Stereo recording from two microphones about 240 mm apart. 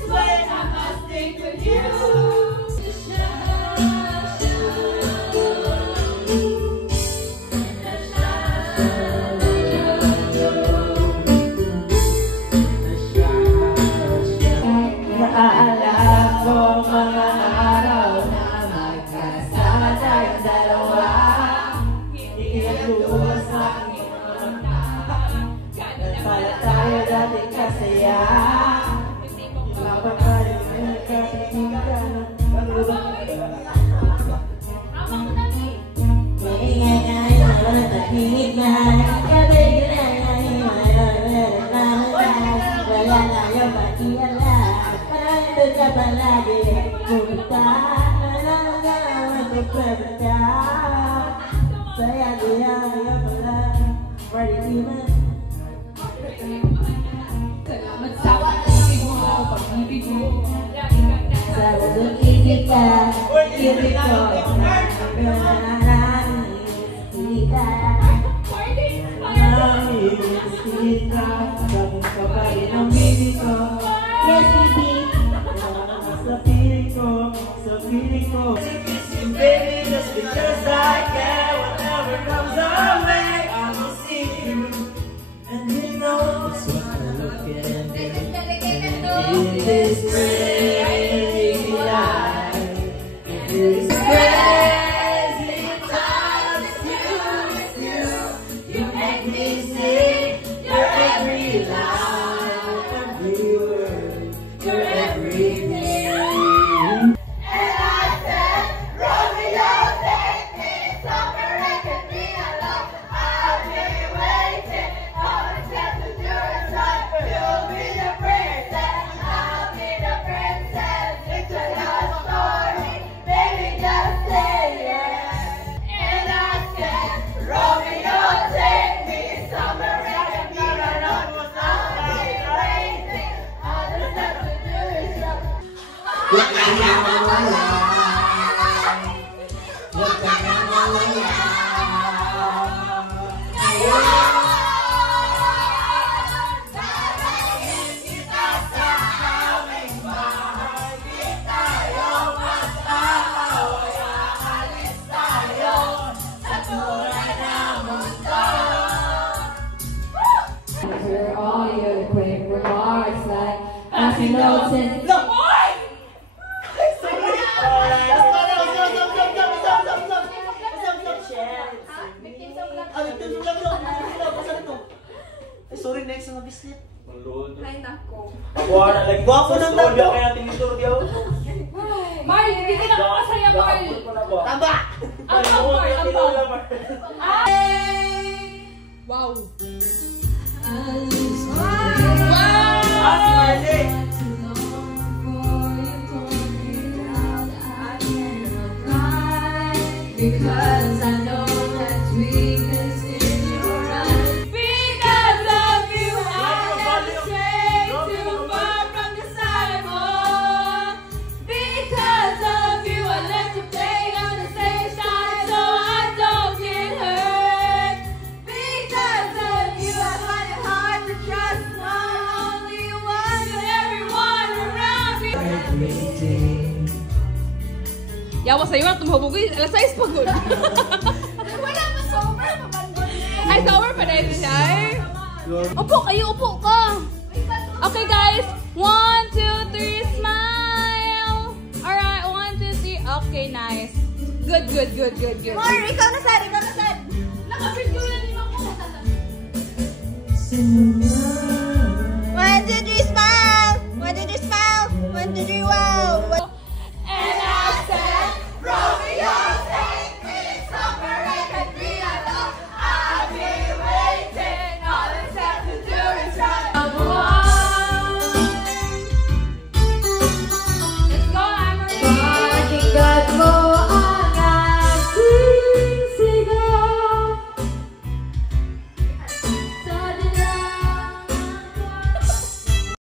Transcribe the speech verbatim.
When I must think with you. Naalala ko mga araw na magkasama tayong dalawa. Inuwas sa aking mga ganun pala tayo dati kasaya. Napakalit na nagkatitingkan maingay na yung mga tahimik na kabay na yung mga nalaman. Wala na yung pakiala. Nandun ka palagi punta. Wala na magpapagka. Saya dia yang malam beriman. Selamat sa pag-ibig mo, pag-ibig mo. Sa pag-ibig ka, ibig ko. Nangis kita, nangis kita. Sabing sabay ng ibig ko. Yes, baby. Sa piling ko, sa piling ko. Baby, just because I can. Whatever comes our way, I will see you. And you know that's what I look at. In this crazy life, in this crazy time, you, you, you make me sing your every line, every word, your everything. Hear all your quick remarks like passing notes and no boy. Sorry, next na bislit. Ay, nako. Ako na, like, guwapo ng tanda. Kaya tinituro diyaw. Marl, hindi ka nakakasaya, Marl. Tamba! Ang Marl, ang Marl. Wow. Because I know that we continue running. Because of you, I am straight too far from the sidewalk. Because of you, I let you play on the same side so I don't get hurt. Because of you, I find it hard to trust the only one, but everyone around me. Yawa sa'yo na tumahubugin. Alas sais pa good. Wala pa sober. Ay, sober pa dahil siya eh. Upo kayo, upo ka. Okay guys. One, two, three, smile. Alright, one, two, three. Okay, nice. Good, good, good, good, good. Mar, ikaw na sad, ikaw na sad. Nakapirgo na din ako. One, two, three, smile. One, two, three, smile. One, two, three, wow. And I said, Romeo, take me somewhere I can be alone. I'll be waiting. All that's left to do is run along. Let's go, Amory. Pakinggan mo ang aking sigaw. Sa dilaw.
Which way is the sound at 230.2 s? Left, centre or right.
Centre.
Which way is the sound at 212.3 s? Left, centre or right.
Centre.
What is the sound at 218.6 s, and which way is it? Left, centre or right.
Child singing, centre.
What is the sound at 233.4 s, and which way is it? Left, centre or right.
Music, right.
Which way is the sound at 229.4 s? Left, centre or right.
Centre.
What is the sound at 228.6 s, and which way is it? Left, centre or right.
Music, centre.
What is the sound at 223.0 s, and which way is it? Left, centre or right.
Music, centre.